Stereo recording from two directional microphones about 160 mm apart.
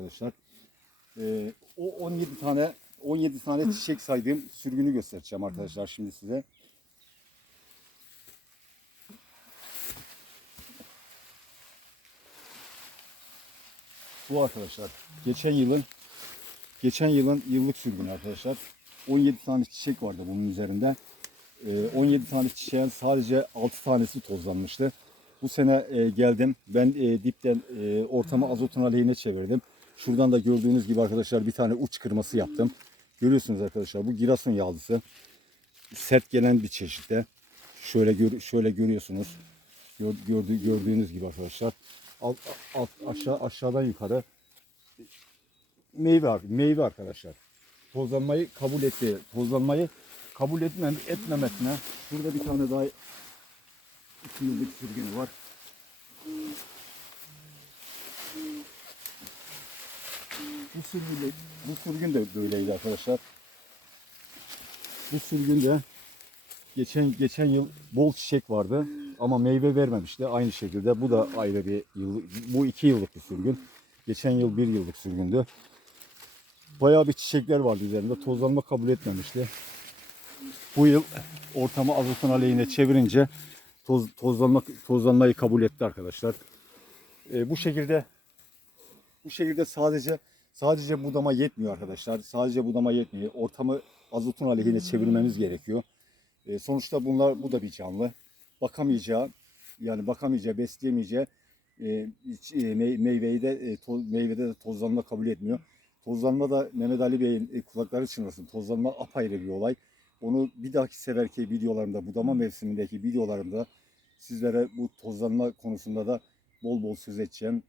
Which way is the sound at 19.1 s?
30° right (ahead or behind).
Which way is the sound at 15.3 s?
50° right (ahead or behind).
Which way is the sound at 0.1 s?
20° right (ahead or behind).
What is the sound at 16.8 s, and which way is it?
Speech, 45° right (ahead or behind).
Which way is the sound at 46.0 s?
20° left (ahead or behind).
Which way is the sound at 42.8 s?
35° right (ahead or behind).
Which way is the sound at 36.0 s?
45° right (ahead or behind).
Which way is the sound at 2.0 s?
30° right (ahead or behind).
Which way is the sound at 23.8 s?
35° right (ahead or behind).